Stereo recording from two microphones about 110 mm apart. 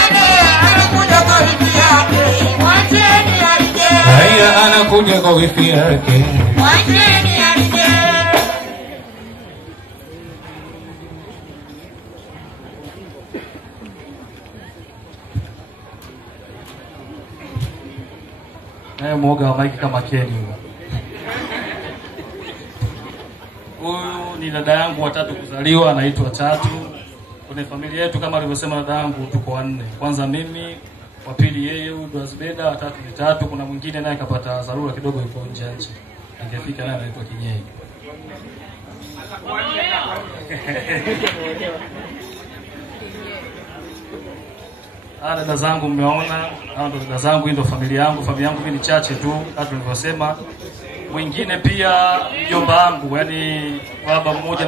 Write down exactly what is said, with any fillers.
Haya anakuja kwa wifi yake. Eh, mwoga wa maiki kama Keni. Huyu ni dada yangu watatu kuzaliwa, anaitwa Tatu. Kwenye familia yetu kama alivyosema dada yangu tuko wanne. Kwanza mimi, wa pili yeye huyu Azbeda, watatu ni Tatu, kuna mwingine naye kapata dharura kidogo yuko nje nje. Angefika naye anaitwa Kinyei. Ah, dada zangu mmeona, hao ndo dada zangu, ndio familia yangu, familia yangu mimi ni chache tu, kama tulivyosema. Mwingine pia mjomba wangu, yani baba mmoja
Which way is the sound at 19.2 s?
15° left (ahead or behind).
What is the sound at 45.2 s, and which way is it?
A man's voice, 15° left (ahead or behind).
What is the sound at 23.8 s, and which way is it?
A man's voice, 15° left (ahead or behind).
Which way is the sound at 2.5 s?
15° right (ahead or behind).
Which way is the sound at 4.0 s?
15° left (ahead or behind).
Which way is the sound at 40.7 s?
15° right (ahead or behind).